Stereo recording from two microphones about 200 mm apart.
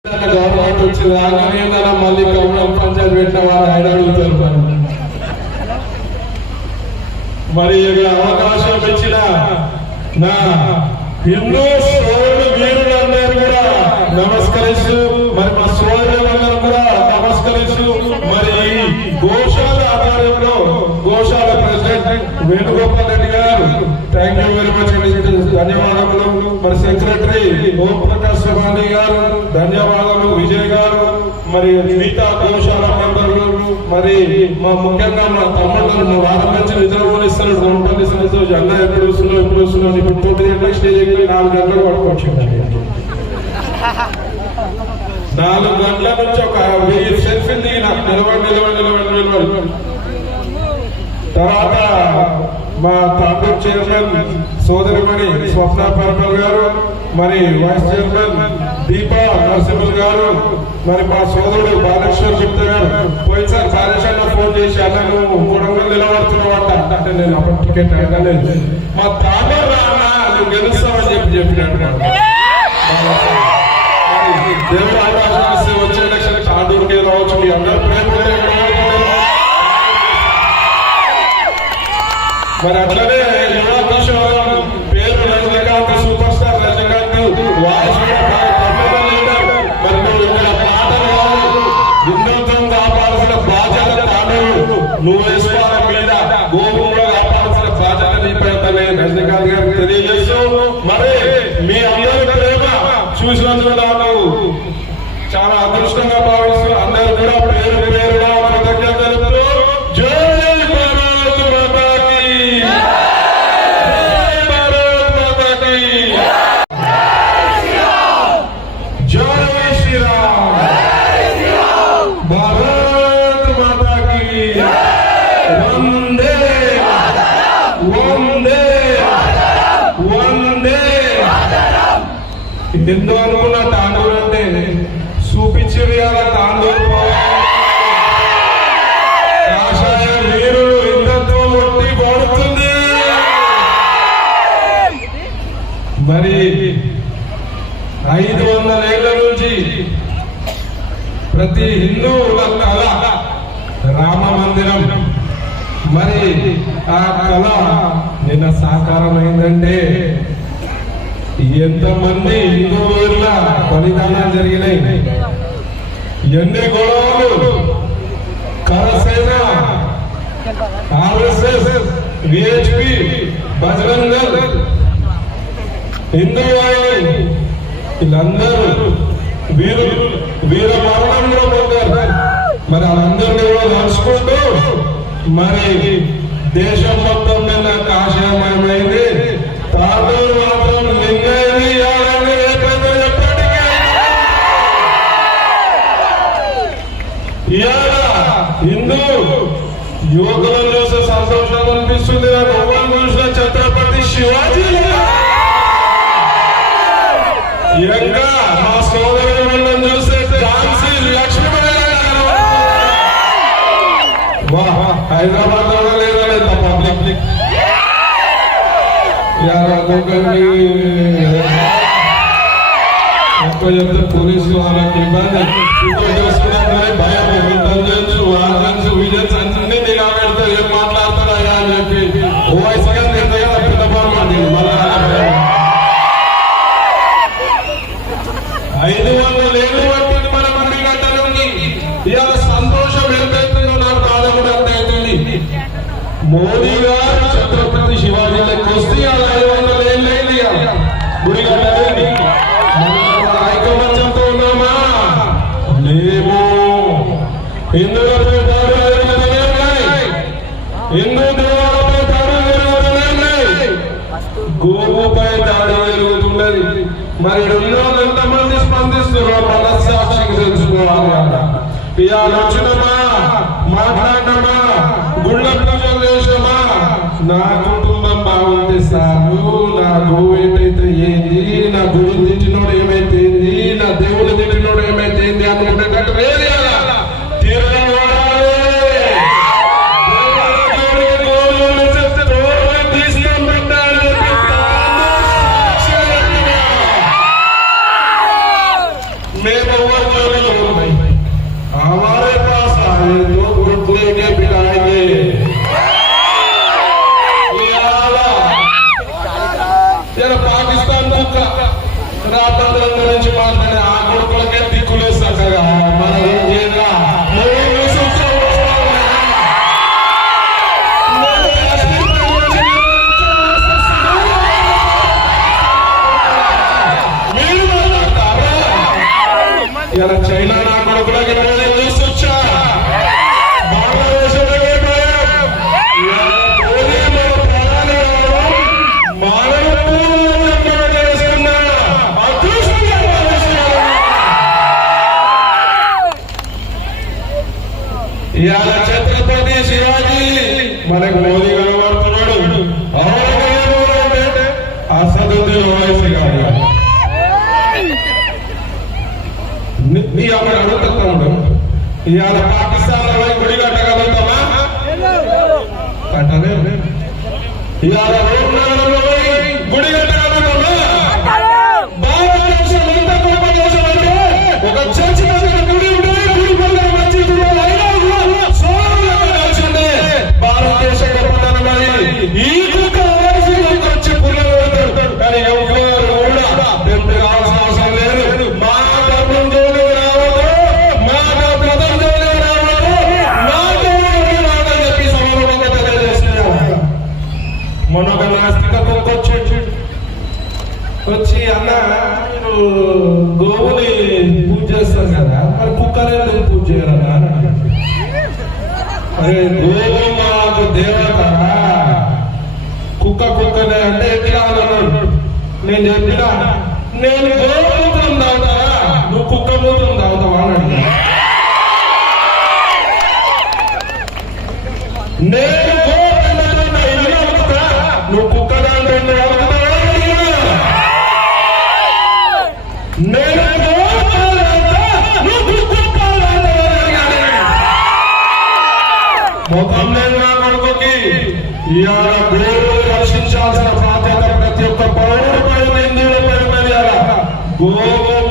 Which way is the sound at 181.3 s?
60° left (ahead or behind).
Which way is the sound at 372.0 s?
60° left (ahead or behind).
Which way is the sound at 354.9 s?
60° left (ahead or behind).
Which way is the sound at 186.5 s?
60° left (ahead or behind).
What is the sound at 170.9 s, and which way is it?
A man's voice, 60° left (ahead or behind).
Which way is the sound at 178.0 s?
60° left (ahead or behind).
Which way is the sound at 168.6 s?
60° left (ahead or behind).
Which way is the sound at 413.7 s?
60° left (ahead or behind).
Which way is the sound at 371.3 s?
15° left (ahead or behind).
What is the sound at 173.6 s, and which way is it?
A man's voice, 60° left (ahead or behind).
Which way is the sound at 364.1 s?
60° left (ahead or behind).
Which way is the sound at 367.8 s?
60° left (ahead or behind).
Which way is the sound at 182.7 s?
60° left (ahead or behind).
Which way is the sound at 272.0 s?
65° left (ahead or behind).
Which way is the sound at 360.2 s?
65° left (ahead or behind).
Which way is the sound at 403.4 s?
60° left (ahead or behind).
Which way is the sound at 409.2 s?
60° left (ahead or behind).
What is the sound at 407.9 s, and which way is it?
Cat, 45° right (ahead or behind).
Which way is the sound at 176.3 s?
60° left (ahead or behind).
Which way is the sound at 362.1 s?
60° left (ahead or behind).